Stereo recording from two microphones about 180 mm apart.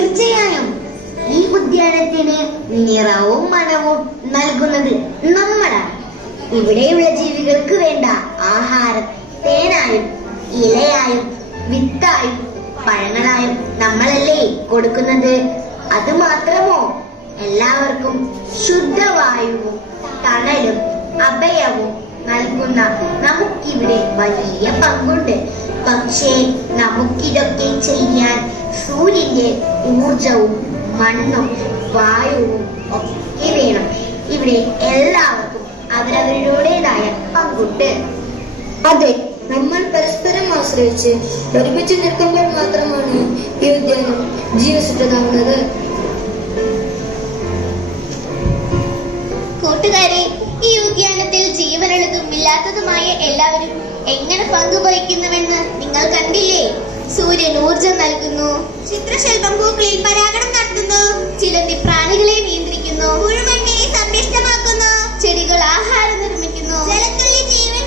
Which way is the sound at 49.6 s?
45° right (ahead or behind).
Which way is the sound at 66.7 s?
40° right (ahead or behind).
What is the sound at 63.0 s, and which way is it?
Music, 45° right (ahead or behind).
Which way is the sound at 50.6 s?
45° right (ahead or behind).